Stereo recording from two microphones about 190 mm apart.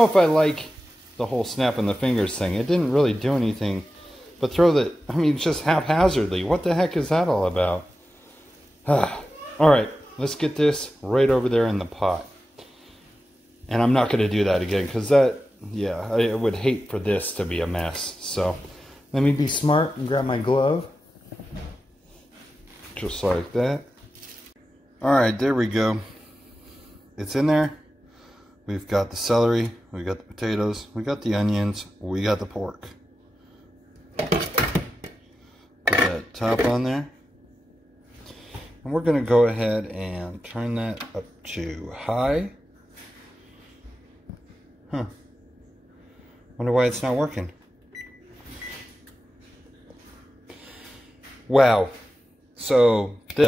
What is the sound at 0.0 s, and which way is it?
Speech, centre (ahead or behind).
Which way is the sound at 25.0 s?
5° left (ahead or behind).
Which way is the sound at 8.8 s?
5° left (ahead or behind).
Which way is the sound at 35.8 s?
Centre (ahead or behind).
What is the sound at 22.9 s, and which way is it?
Speech, 5° left (ahead or behind).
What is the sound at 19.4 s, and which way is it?
Speech, 25° left (ahead or behind).